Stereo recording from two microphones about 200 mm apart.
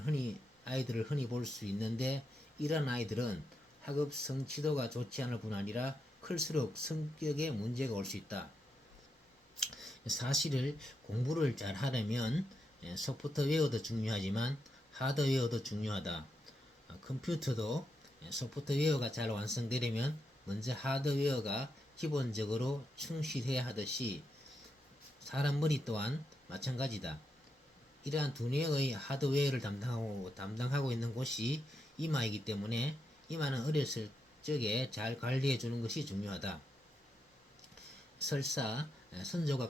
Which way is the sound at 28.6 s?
55° right (ahead or behind).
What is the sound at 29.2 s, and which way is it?
Speech, centre (ahead or behind).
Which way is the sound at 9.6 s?
Centre (ahead or behind).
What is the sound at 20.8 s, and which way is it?
Speech, centre (ahead or behind).